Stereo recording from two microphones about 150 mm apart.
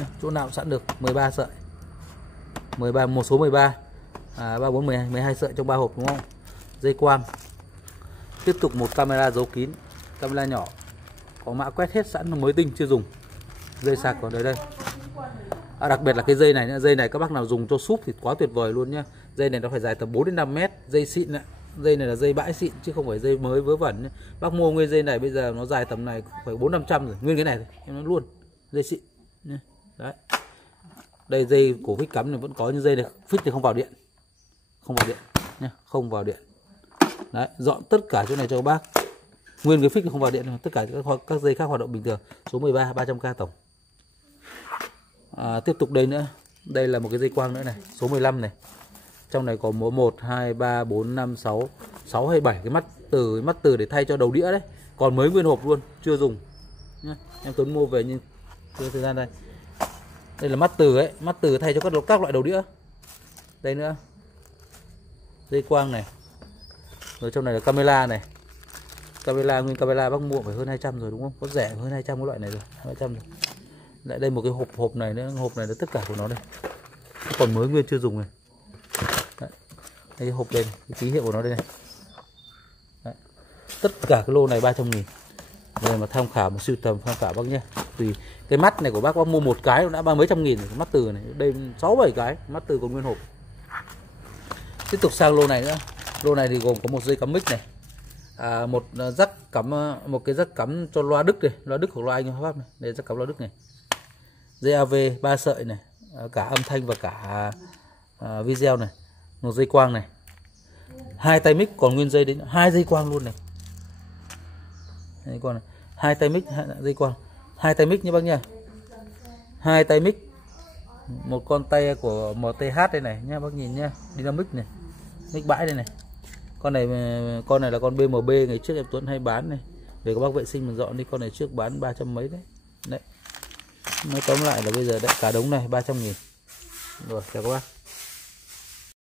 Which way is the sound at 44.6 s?
25° left (ahead or behind).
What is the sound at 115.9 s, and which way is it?
Speech, 35° left (ahead or behind).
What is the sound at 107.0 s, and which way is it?
A man's voice, 25° left (ahead or behind).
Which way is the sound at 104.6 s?
40° left (ahead or behind).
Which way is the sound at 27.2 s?
40° left (ahead or behind).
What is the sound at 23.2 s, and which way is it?
A man's voice, 35° left (ahead or behind).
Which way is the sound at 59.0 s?
30° left (ahead or behind).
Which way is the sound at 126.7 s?
25° left (ahead or behind).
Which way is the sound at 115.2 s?
25° left (ahead or behind).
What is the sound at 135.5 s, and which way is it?
Speech, 35° left (ahead or behind).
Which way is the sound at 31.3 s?
40° left (ahead or behind).